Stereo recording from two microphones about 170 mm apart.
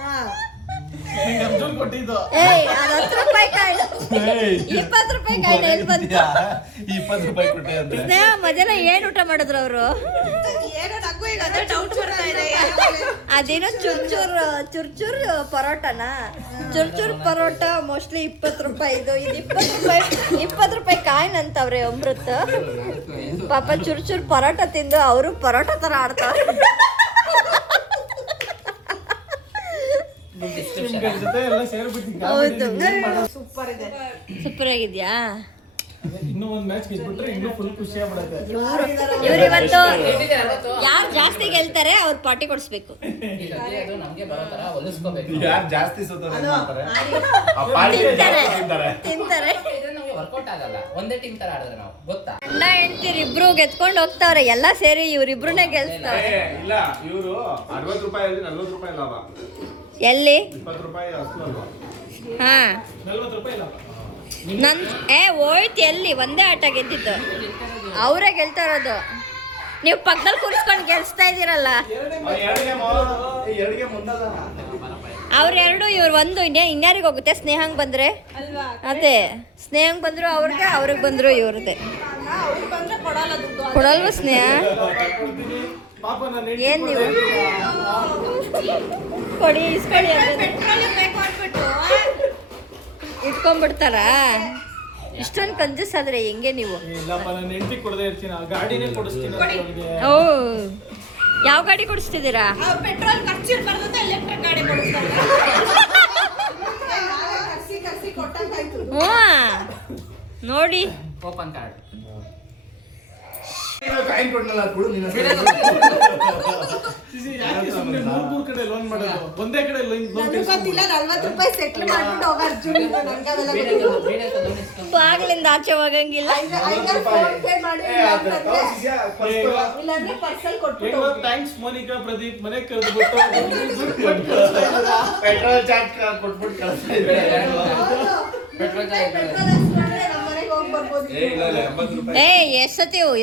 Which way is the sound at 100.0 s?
35° right (ahead or behind).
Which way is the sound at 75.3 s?
45° right (ahead or behind).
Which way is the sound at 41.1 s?
45° right (ahead or behind).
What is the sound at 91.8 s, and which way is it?
Chuckle, 90° right.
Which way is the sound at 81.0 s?
60° right (ahead or behind).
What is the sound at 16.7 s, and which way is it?
Speech, 35° right (ahead or behind).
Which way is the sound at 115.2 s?
15° right (ahead or behind).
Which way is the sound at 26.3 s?
10° right (ahead or behind).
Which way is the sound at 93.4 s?
75° right (ahead or behind).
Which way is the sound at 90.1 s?
90° right.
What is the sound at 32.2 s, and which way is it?
A woman's voice, 20° right (ahead or behind).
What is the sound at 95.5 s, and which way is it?
A woman's voice, 15° right (ahead or behind).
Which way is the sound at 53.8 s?
30° right (ahead or behind).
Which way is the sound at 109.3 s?
40° right (ahead or behind).